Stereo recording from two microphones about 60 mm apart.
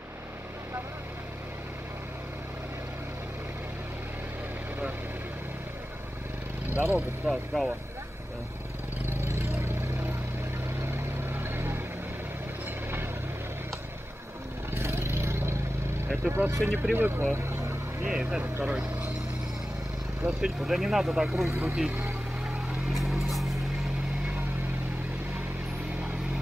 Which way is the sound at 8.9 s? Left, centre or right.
Right.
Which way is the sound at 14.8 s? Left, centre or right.
Right.